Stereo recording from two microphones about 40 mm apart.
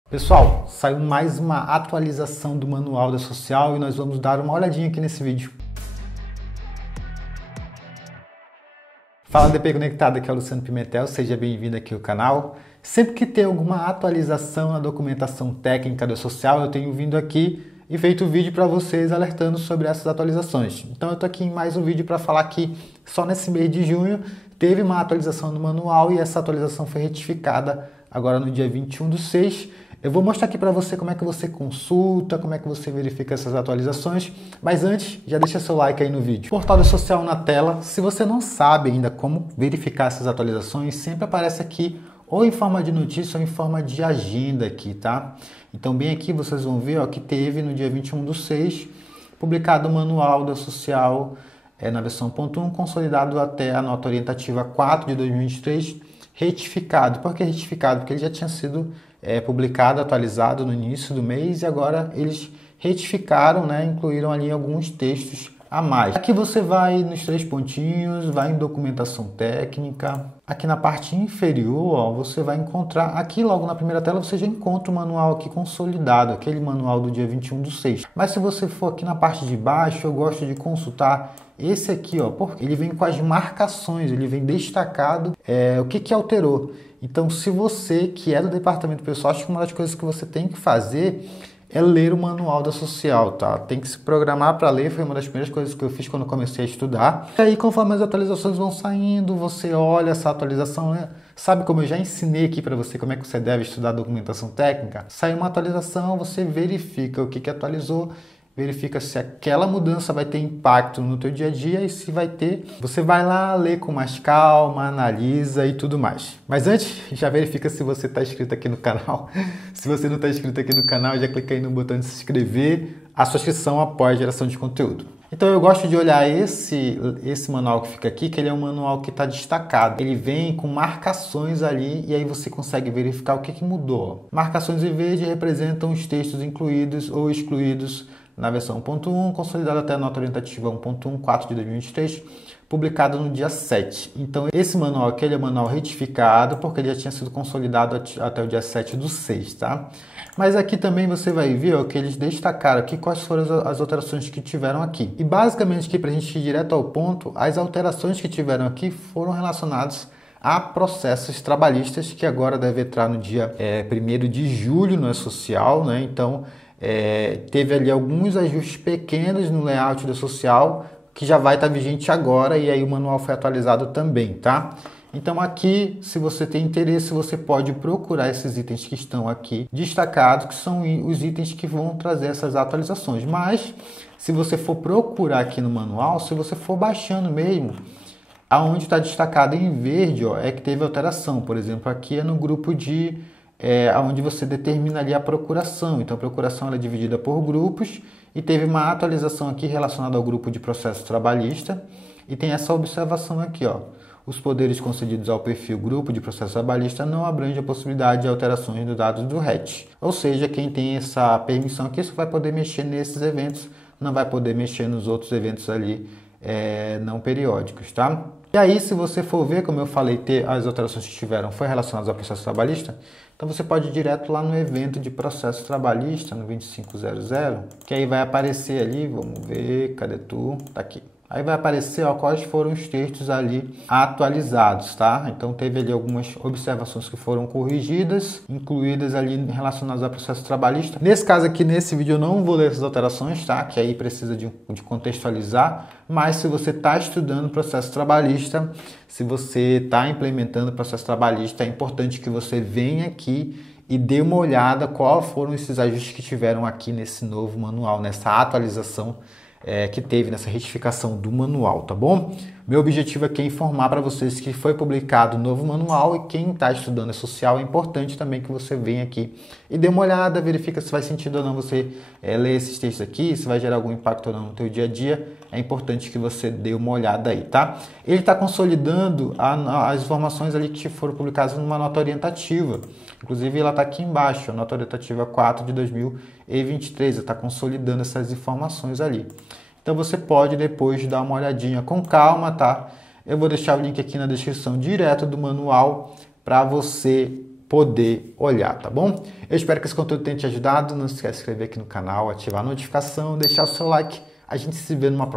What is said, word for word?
Pessoal, saiu mais uma atualização do manual da Social e nós vamos dar uma olhadinha aqui nesse vídeo. Fala D P Conectado, aqui é o Luciano Pimentel, seja bem-vindo aqui ao canal. Sempre que tem alguma atualização na documentação técnica da Social, eu tenho vindo aqui e feito vídeo para vocês alertando sobre essas atualizações. Então eu estou aqui em mais um vídeo para falar que só nesse mês de junho teve uma atualização do manual e essa atualização foi retificada agora no dia vinte e um do seis. Eu vou mostrar aqui para você como é que você consulta, como é que você verifica essas atualizações, mas antes, já deixa seu like aí no vídeo. Portal da Social na tela. Se você não sabe ainda como verificar essas atualizações, sempre aparece aqui ou em forma de notícia ou em forma de agenda aqui, tá? Então bem aqui vocês vão ver ó, que teve no dia vinte e um do seis, publicado o manual da Social é, na versão ponto um, consolidado até a nota orientativa quatro de dois mil e vinte e três, retificado. Por que retificado? Porque ele já tinha sido é, publicado, atualizado no início do mês e agora eles retificaram, né, incluíram ali alguns textos a mais. Aqui você vai nos três pontinhos, vai em documentação técnica. Aqui na parte inferior, ó, você vai encontrar, aqui logo na primeira tela você já encontra o manual aqui consolidado, aquele manual do dia vinte e um do seis. Mas se você for aqui na parte de baixo, eu gosto de consultar esse aqui, ó, porque ele vem com as marcações, ele vem destacado é, o que que alterou. Então se você que é do departamento pessoal, acho que uma das coisas que você tem que fazer é ler o manual da Social, tá? Tem que se programar para ler, foi uma das primeiras coisas que eu fiz quando eu comecei a estudar. E aí, conforme as atualizações vão saindo, você olha essa atualização, né? Sabe como eu já ensinei aqui para você como é que você deve estudar a documentação técnica? Sai uma atualização, você verifica o que que atualizou, verifica se aquela mudança vai ter impacto no teu dia a dia e se vai ter, você vai lá ler com mais calma, analisa e tudo mais. Mas antes, já verifica se você está inscrito aqui no canal. Se você não está inscrito aqui no canal, já clica aí no botão de se inscrever. A sua inscrição apoia a geração de conteúdo. Então eu gosto de olhar esse, esse manual que fica aqui, que ele é um manual que está destacado. Ele vem com marcações ali e aí você consegue verificar o que, que mudou. Marcações em verde representam os textos incluídos ou excluídos na versão ponto um, consolidada até a nota orientativa um ponto um, quatro de dois mil e vinte e três, publicado no dia sete. Então esse manual aqui ele é um manual retificado, porque ele já tinha sido consolidado até o dia sete do seis, tá? Mas aqui também você vai ver ó, que eles destacaram aqui quais foram as, as alterações que tiveram aqui. E basicamente aqui, para a gente ir direto ao ponto, as alterações que tiveram aqui foram relacionadas a processos trabalhistas, que agora deve entrar no dia é, primeiro de julho no Social, né? Então É, teve ali alguns ajustes pequenos no layout da Social, que já vai estar vigente agora, e aí o manual foi atualizado também, tá? Então aqui, se você tem interesse, você pode procurar esses itens que estão aqui destacados, que são os itens que vão trazer essas atualizações. Mas, se você for procurar aqui no manual, se você for baixando mesmo, aonde está destacado em verde, ó, é que teve alteração. Por exemplo, aqui é no grupo de... É, onde você determina ali a procuração. Então a procuração ela é dividida por grupos e teve uma atualização aqui relacionada ao grupo de processo trabalhista e tem essa observação aqui, ó. Os poderes concedidos ao perfil grupo de processo trabalhista não abrangem a possibilidade de alterações dos dados do R E T. Ou seja, quem tem essa permissão aqui só vai poder mexer nesses eventos, não vai poder mexer nos outros eventos ali é, não periódicos, tá? E aí, se você for ver, como eu falei, ter as alterações que tiveram foi relacionadas ao processo trabalhista, então você pode ir direto lá no evento de processo trabalhista, no vinte e cinco zero zero, que aí vai aparecer ali, vamos ver, cadê tu? Tá aqui. Aí vai aparecer, ó, quais foram os textos ali atualizados, tá? Então teve ali algumas observações que foram corrigidas, incluídas ali relacionadas ao processo trabalhista. Nesse caso aqui, nesse vídeo eu não vou ler essas alterações, tá? Que aí precisa de, de contextualizar, mas se você está estudando processo trabalhista, se você está implementando processo trabalhista, é importante que você venha aqui e dê uma olhada quais foram esses ajustes que tiveram aqui nesse novo manual, nessa atualização É, que teve nessa retificação do manual, tá bom? Meu objetivo aqui é informar para vocês que foi publicado o novo manual e quem está estudando é social, é importante também que você venha aqui e dê uma olhada, verifica se faz sentido ou não você é, ler esses textos aqui, se vai gerar algum impacto ou não no teu dia a dia, é importante que você dê uma olhada aí, tá? Ele está consolidando a, as informações ali que foram publicadas numa nota orientativa, inclusive ela está aqui embaixo, a nota orientativa quatro de dois mil e vinte e três, está consolidando essas informações ali. Então você pode depois dar uma olhadinha com calma, tá? Eu vou deixar o link aqui na descrição direto do manual para você poder olhar, tá bom? Eu espero que esse conteúdo tenha te ajudado. Não se esqueça de se inscrever aqui no canal, ativar a notificação, deixar o seu like. A gente se vê numa próxima.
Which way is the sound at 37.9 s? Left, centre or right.
Centre.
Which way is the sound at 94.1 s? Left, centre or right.
Centre.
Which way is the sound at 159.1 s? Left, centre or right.
Centre.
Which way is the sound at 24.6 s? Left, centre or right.
Centre.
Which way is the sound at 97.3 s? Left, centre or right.
Centre.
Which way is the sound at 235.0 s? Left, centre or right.
Right.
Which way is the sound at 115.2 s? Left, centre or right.
Centre.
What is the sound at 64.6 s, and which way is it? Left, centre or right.
Speech, centre.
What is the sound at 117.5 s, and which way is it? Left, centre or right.
Speech, centre.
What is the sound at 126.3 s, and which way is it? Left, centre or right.
Speech, right.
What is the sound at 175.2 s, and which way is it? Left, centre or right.
Speech, right.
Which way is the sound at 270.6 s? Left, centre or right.
Centre.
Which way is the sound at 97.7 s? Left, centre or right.
Centre.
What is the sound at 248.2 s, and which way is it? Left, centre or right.
Speech, centre.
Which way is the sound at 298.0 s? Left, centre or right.
Centre.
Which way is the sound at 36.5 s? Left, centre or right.
Right.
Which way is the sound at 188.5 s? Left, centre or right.
Right.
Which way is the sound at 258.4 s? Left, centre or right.
Centre.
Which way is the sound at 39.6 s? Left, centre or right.
Centre.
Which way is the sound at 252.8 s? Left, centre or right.
Centre.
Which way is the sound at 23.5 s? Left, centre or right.
Centre.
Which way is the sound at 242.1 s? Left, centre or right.
Centre.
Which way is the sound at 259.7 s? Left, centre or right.
Right.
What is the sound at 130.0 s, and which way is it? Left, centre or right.
Speech, right.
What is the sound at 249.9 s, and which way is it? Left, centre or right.
Speech, right.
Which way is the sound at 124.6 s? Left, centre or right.
Right.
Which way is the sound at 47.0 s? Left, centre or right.
Right.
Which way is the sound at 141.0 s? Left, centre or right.
Right.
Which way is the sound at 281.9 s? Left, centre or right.
Right.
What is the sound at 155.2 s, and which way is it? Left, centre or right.
Speech, centre.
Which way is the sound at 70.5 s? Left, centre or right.
Right.